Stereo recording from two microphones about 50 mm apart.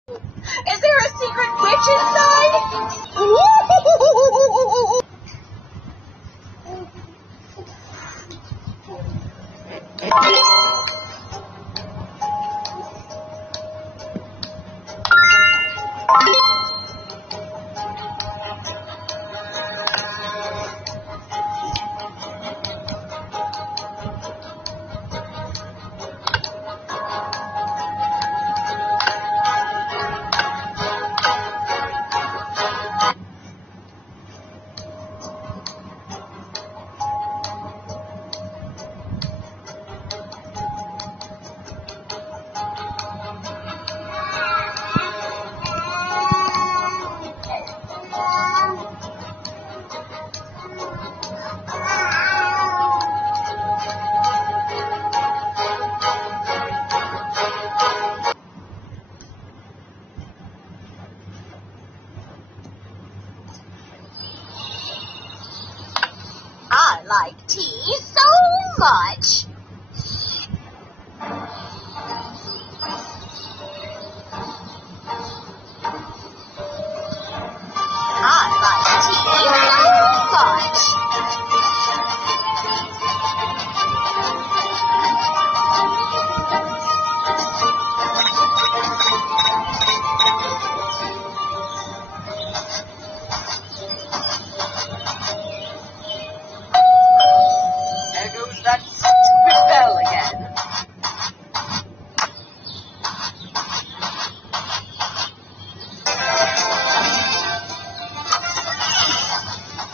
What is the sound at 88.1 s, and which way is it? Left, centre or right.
Music, left.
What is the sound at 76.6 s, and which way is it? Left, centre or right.
Music, left.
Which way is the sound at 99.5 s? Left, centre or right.
Left.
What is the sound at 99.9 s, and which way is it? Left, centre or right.
Music, left.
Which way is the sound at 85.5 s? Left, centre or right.
Left.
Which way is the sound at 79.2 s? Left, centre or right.
Left.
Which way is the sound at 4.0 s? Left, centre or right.
Centre.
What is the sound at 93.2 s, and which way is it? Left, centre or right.
Music, centre.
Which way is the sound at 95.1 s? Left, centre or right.
Left.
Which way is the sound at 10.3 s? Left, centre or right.
Right.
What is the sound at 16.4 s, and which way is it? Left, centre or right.
Ding, centre.